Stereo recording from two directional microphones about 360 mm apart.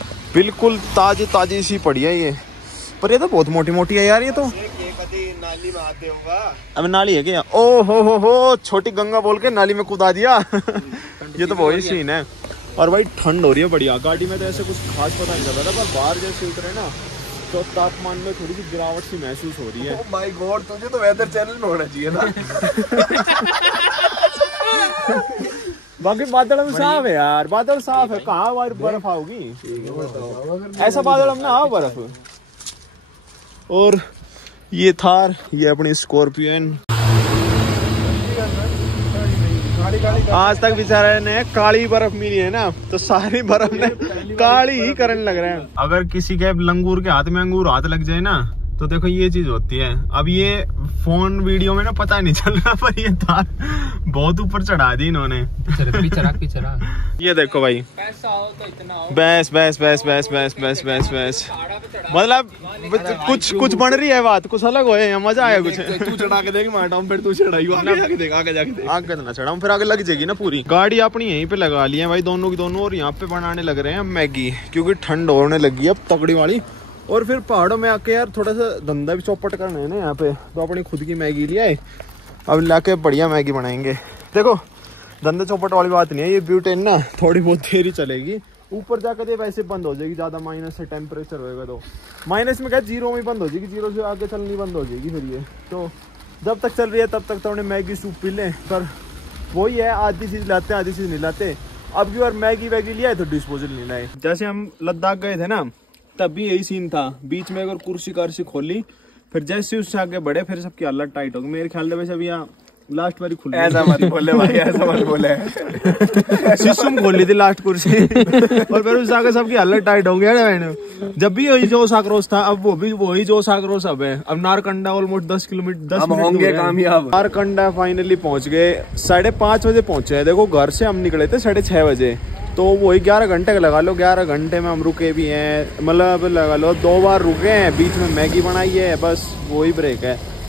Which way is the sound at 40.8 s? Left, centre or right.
Centre.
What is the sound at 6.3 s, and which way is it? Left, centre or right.
Speech, centre.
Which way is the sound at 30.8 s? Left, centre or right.
Centre.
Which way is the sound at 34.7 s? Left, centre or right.
Centre.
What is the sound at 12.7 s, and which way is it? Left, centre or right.
Speech, centre.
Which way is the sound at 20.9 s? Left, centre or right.
Centre.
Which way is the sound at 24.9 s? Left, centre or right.
Centre.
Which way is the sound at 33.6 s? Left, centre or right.
Right.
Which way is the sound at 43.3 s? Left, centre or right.
Centre.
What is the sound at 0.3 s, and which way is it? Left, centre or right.
Speech, centre.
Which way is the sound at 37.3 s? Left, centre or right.
Centre.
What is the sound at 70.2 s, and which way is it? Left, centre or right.
Speech, centre.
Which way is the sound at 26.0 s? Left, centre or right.
Centre.